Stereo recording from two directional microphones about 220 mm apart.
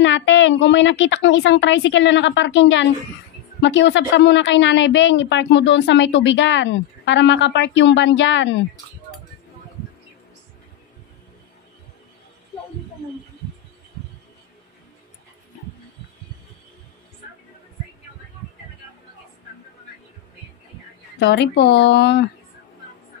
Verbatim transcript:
natin. Kung may nakita kang isang tricycle na nakaparking dyan, makiusap ka muna kay Nanay Beng, ipark mo doon sa may tubigan para makapark yung van dyan. Sorry po.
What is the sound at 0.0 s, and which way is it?
A woman's voice, 55° left (ahead or behind).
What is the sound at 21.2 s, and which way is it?
Speech, 50° left (ahead or behind).